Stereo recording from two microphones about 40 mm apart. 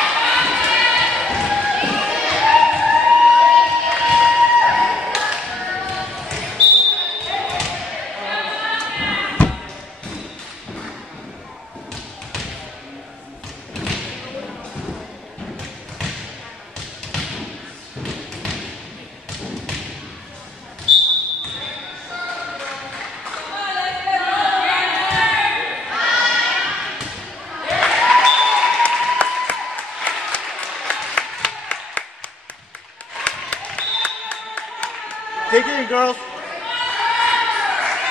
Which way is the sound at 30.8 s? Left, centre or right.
Left.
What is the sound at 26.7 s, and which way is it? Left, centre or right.
Basketball bounce, centre.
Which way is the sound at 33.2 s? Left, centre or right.
Left.